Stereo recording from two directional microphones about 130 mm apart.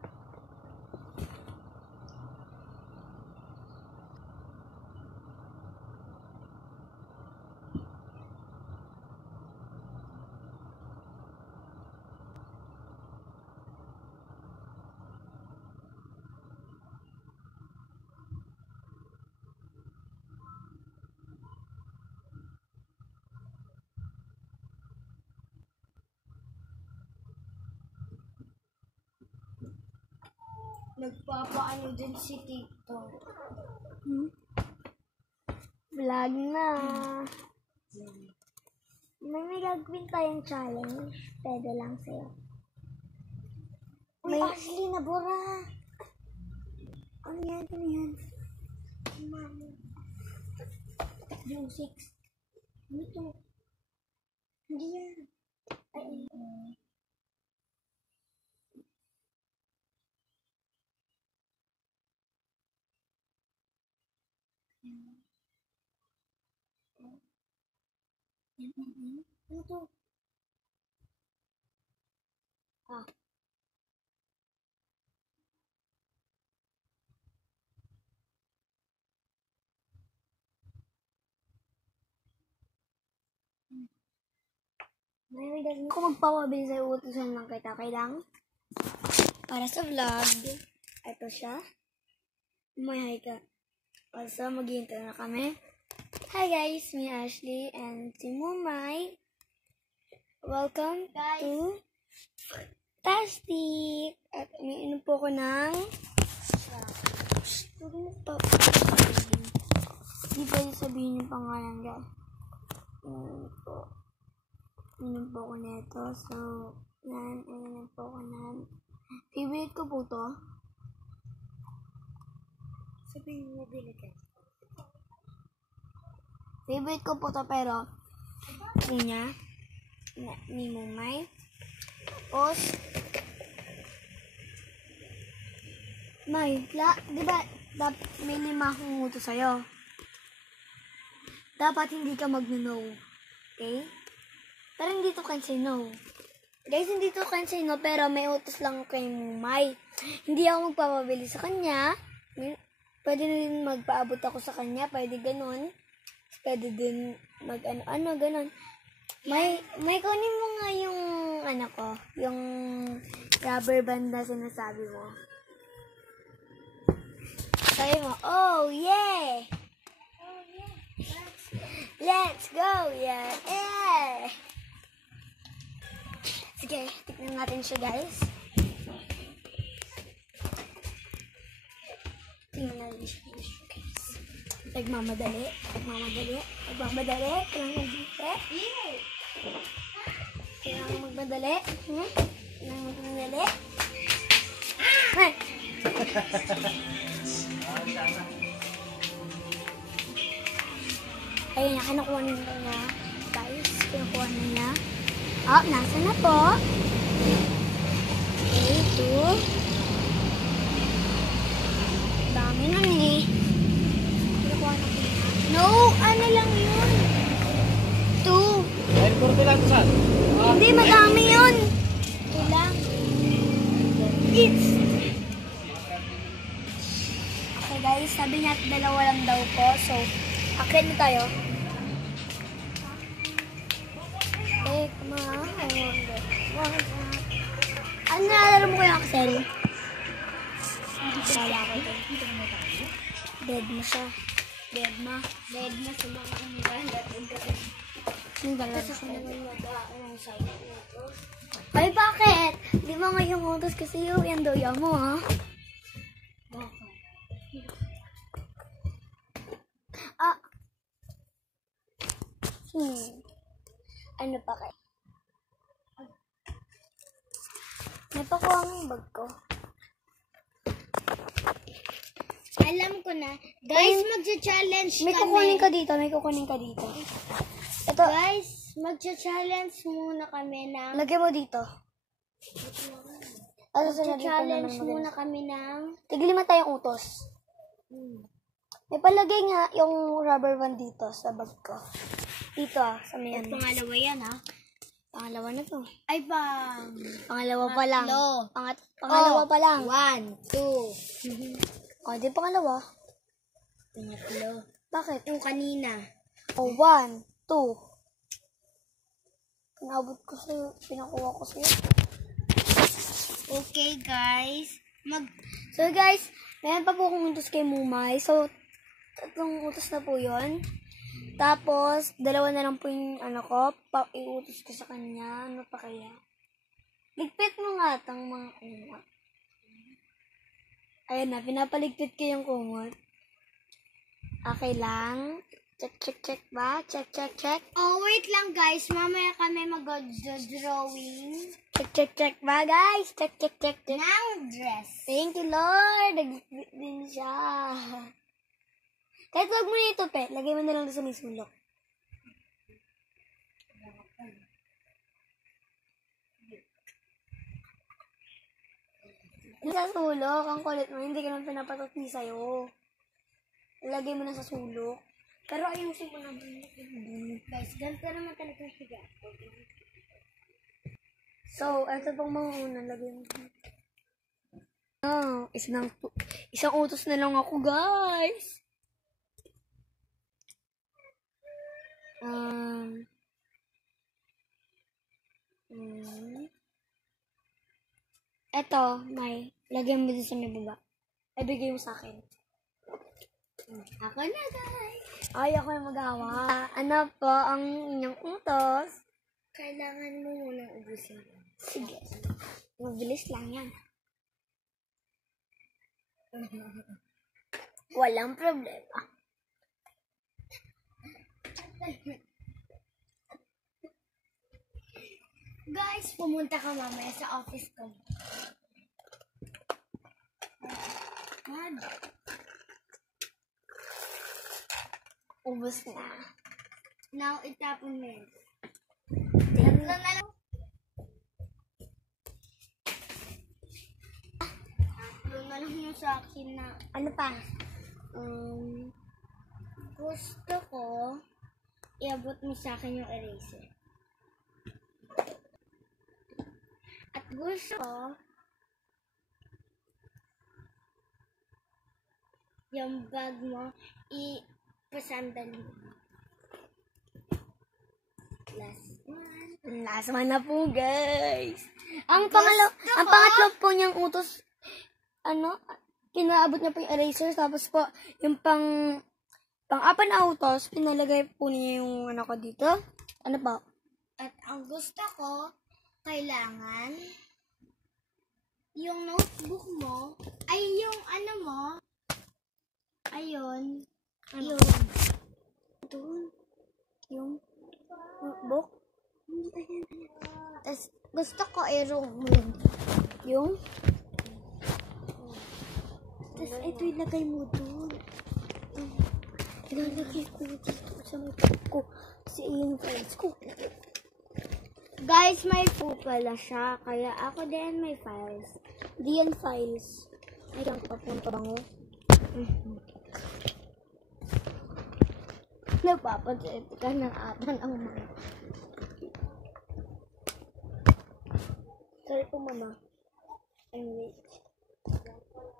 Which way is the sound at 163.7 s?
20° right (ahead or behind).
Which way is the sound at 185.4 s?
5° left (ahead or behind).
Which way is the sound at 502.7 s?
90° right.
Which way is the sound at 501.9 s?
30° right (ahead or behind).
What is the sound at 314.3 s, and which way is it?
Speech, 60° right (ahead or behind).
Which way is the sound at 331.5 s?
35° left (ahead or behind).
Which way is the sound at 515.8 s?
10° right (ahead or behind).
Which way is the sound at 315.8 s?
5° right (ahead or behind).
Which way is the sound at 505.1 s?
10° left (ahead or behind).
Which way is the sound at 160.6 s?
15° right (ahead or behind).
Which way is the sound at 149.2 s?
15° right (ahead or behind).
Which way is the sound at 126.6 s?
10° right (ahead or behind).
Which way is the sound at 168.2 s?
15° left (ahead or behind).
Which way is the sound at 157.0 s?
5° right (ahead or behind).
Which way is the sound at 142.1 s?
10° right (ahead or behind).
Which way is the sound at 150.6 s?
Centre (ahead or behind).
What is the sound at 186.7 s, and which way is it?
Speech, 10° right (ahead or behind).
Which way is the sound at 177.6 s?
25° right (ahead or behind).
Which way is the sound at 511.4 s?
55° right (ahead or behind).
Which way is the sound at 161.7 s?
20° right (ahead or behind).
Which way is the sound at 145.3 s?
10° right (ahead or behind).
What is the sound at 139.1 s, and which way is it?
Speech, 5° left (ahead or behind).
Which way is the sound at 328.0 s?
30° right (ahead or behind).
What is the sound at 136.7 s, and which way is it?
A child's voice, 15° left (ahead or behind).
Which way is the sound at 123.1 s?
65° right (ahead or behind).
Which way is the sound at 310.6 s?
25° right (ahead or behind).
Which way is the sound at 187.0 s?
Centre (ahead or behind).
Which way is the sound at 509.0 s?
40° right (ahead or behind).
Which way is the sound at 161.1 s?
5° right (ahead or behind).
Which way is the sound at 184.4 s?
20° right (ahead or behind).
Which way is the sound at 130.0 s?
25° left (ahead or behind).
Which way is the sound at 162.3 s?
5° left (ahead or behind).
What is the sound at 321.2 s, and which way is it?
A child's voice, 15° right (ahead or behind).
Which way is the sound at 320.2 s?
25° right (ahead or behind).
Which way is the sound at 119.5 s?
15° right (ahead or behind).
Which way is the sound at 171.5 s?
Centre (ahead or behind).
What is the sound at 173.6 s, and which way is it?
Babbling, 5° right (ahead or behind).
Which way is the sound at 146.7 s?
Centre (ahead or behind).